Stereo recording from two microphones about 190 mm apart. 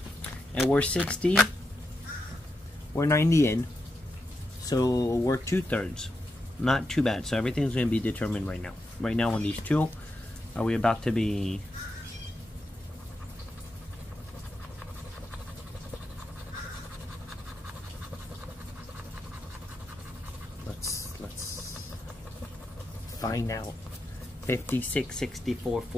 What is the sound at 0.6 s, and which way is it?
Speech, 5° left (ahead or behind).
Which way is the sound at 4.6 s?
20° left (ahead or behind).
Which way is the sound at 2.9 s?
15° left (ahead or behind).